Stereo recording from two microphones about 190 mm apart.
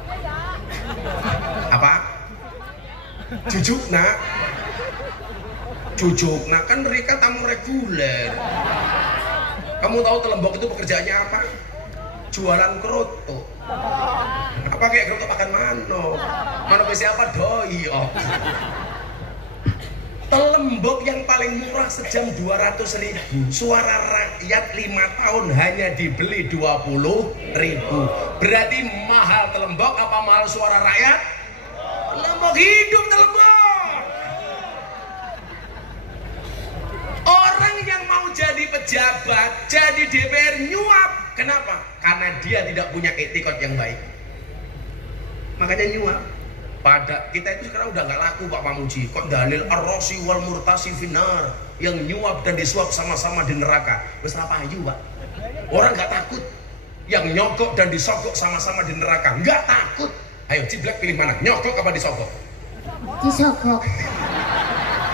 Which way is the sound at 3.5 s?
50° left (ahead or behind).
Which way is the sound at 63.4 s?
55° left (ahead or behind).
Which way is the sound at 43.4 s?
55° left (ahead or behind).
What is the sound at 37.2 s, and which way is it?
Music, 50° left (ahead or behind).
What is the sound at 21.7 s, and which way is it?
A man's voice, 50° left (ahead or behind).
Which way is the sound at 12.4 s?
55° left (ahead or behind).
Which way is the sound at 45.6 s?
55° left (ahead or behind).